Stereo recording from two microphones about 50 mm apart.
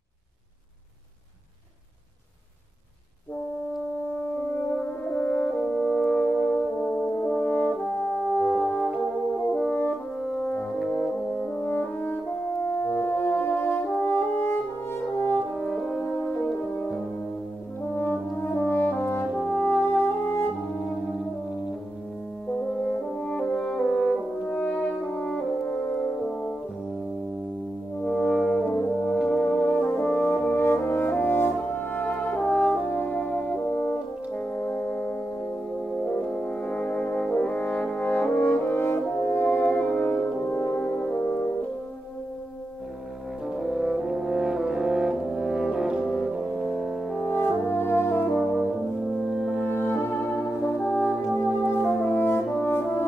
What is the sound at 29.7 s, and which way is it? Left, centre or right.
French horn, left.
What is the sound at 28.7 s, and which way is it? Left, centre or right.
Brass instrument, left.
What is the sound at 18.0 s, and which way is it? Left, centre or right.
French horn, left.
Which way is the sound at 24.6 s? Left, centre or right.
Left.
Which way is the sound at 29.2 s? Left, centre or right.
Left.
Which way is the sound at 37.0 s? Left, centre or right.
Left.